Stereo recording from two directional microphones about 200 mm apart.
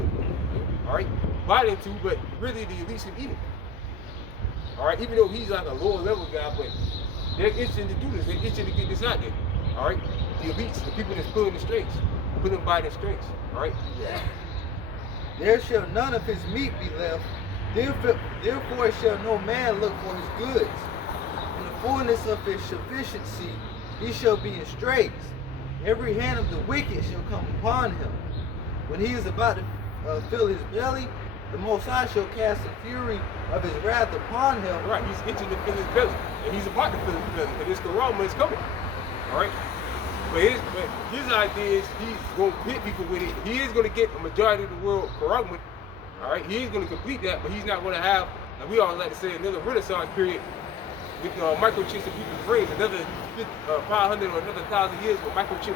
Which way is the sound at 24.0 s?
15° right (ahead or behind).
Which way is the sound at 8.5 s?
5° left (ahead or behind).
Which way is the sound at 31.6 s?
15° right (ahead or behind).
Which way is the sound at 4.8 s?
5° left (ahead or behind).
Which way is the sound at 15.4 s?
10° right (ahead or behind).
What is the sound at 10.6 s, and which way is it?
Speech, 5° left (ahead or behind).